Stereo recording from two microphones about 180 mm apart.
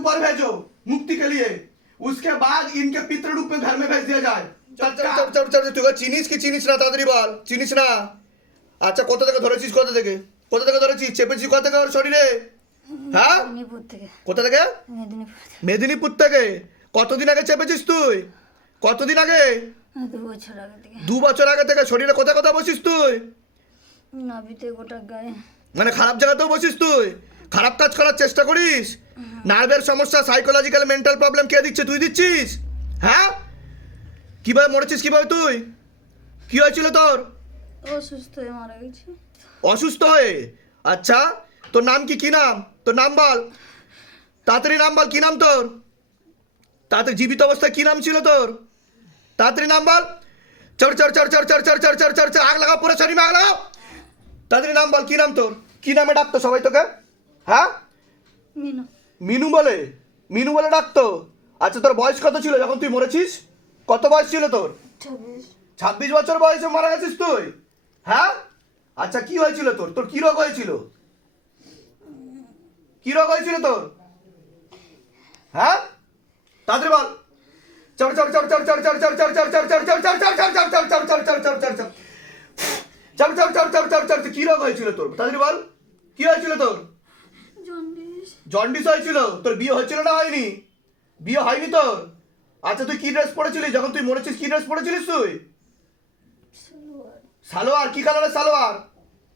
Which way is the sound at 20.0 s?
10° right (ahead or behind).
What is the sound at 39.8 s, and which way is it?
Speech, 60° right (ahead or behind).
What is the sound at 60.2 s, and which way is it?
Speech, 10° right (ahead or behind).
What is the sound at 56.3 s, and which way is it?
Speech, 15° right (ahead or behind).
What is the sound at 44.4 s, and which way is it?
Speech, 65° right (ahead or behind).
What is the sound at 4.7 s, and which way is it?
A man's voice, 55° right (ahead or behind).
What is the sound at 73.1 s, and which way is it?
Speech, 10° right (ahead or behind).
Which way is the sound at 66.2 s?
10° right (ahead or behind).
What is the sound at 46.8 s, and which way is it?
Speech, 60° right (ahead or behind).